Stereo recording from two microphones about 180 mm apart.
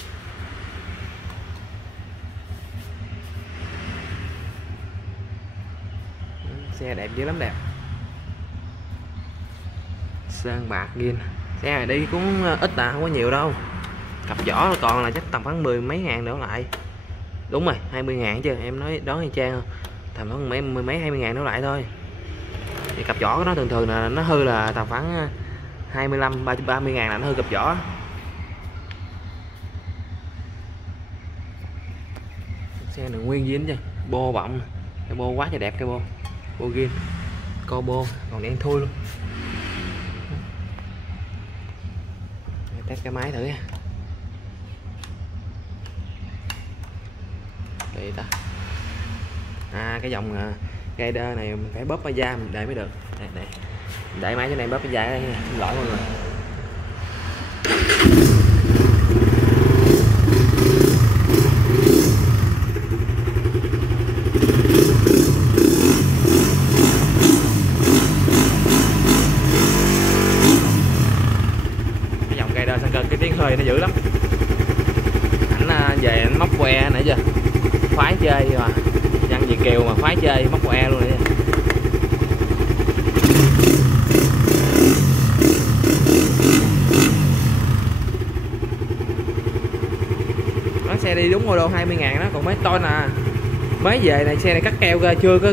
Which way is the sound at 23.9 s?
10° right (ahead or behind).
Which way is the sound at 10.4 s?
10° right (ahead or behind).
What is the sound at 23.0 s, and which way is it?
Speech, 10° right (ahead or behind).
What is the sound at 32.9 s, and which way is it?
Speech, 15° right (ahead or behind).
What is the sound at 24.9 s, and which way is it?
Speech, 20° right (ahead or behind).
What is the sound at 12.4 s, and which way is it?
Speech, 15° right (ahead or behind).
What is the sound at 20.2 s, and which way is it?
Speech, 5° left (ahead or behind).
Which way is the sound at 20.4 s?
10° right (ahead or behind).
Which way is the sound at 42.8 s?
10° left (ahead or behind).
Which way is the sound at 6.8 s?
10° right (ahead or behind).